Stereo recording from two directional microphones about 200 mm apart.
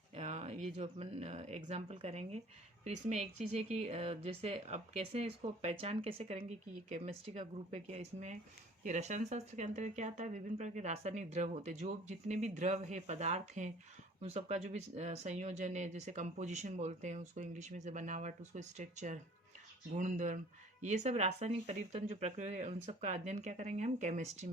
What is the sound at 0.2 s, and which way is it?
Speech, 35° right (ahead or behind).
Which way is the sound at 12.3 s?
35° right (ahead or behind).